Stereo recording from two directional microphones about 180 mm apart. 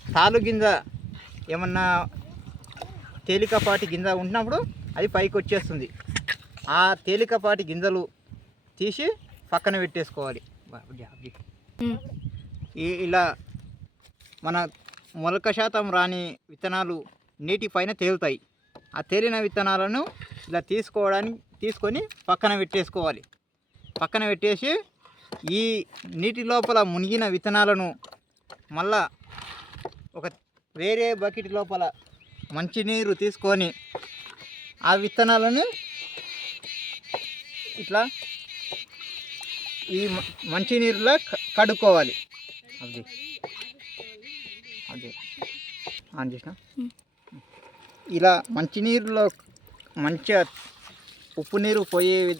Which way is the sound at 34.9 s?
25° right (ahead or behind).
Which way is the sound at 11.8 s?
Centre (ahead or behind).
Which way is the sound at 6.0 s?
10° left (ahead or behind).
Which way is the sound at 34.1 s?
50° right (ahead or behind).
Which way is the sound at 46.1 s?
15° right (ahead or behind).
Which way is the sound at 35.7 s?
50° right (ahead or behind).